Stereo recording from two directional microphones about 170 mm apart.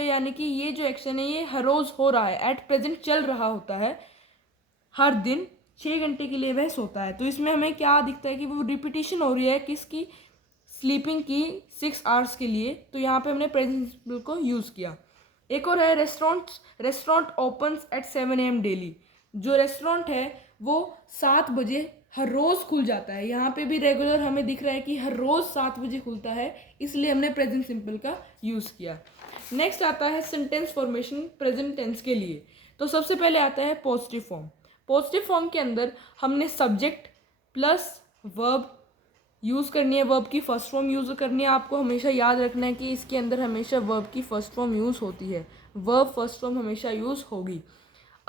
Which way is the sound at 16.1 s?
30° left (ahead or behind).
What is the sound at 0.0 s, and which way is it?
A woman's voice, 35° left (ahead or behind).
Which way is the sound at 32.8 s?
35° left (ahead or behind).